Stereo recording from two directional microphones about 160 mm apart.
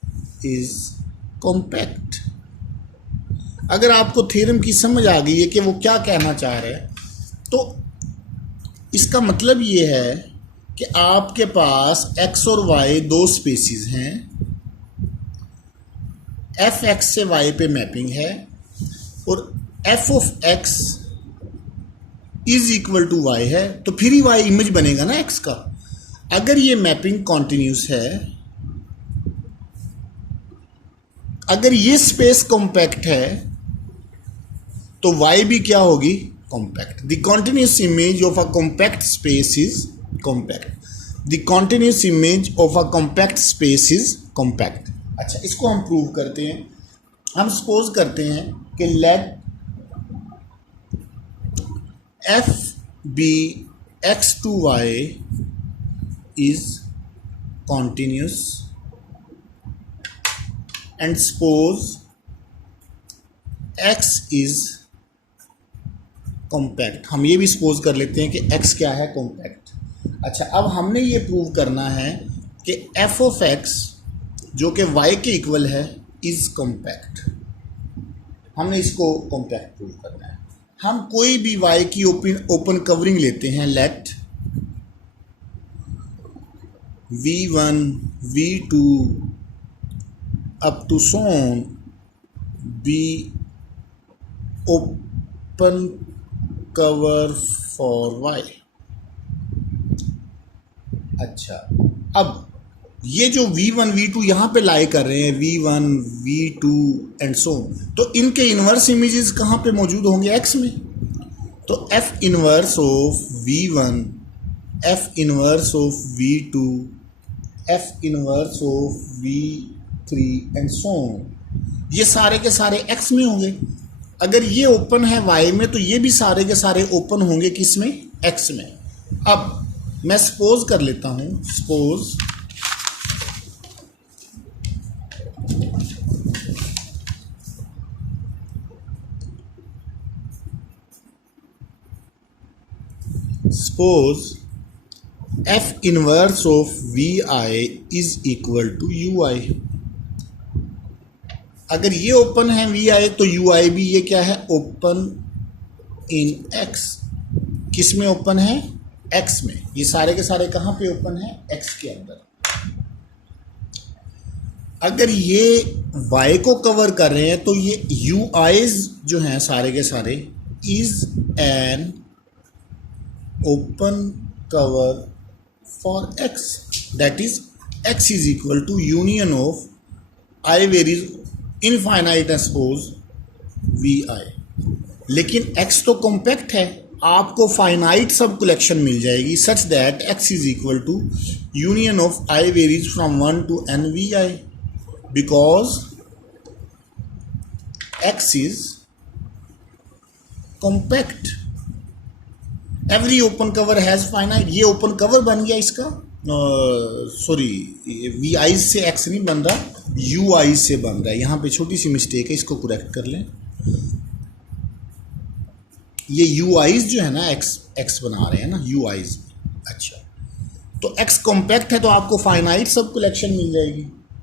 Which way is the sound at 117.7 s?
45° left (ahead or behind).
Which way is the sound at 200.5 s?
65° left (ahead or behind).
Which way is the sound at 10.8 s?
60° left (ahead or behind).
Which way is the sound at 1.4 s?
65° left (ahead or behind).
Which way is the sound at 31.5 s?
55° left (ahead or behind).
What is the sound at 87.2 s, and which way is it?
Speech, 65° left (ahead or behind).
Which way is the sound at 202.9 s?
65° left (ahead or behind).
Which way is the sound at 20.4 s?
55° left (ahead or behind).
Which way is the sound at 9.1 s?
50° left (ahead or behind).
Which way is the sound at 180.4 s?
60° left (ahead or behind).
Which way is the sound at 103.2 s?
55° left (ahead or behind).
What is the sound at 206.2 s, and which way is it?
Speech, 45° left (ahead or behind).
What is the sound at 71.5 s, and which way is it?
Speech, 50° left (ahead or behind).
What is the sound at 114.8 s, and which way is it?
A man's voice, 55° left (ahead or behind).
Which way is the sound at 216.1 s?
50° left (ahead or behind).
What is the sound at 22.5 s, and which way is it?
Speech, 55° left (ahead or behind).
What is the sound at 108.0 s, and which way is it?
Speech, 65° left (ahead or behind).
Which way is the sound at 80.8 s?
50° left (ahead or behind).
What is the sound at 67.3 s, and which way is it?
Speech, 50° left (ahead or behind).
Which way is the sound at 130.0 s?
55° left (ahead or behind).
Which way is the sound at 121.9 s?
55° left (ahead or behind).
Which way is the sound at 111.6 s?
55° left (ahead or behind).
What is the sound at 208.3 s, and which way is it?
A man's voice, 45° left (ahead or behind).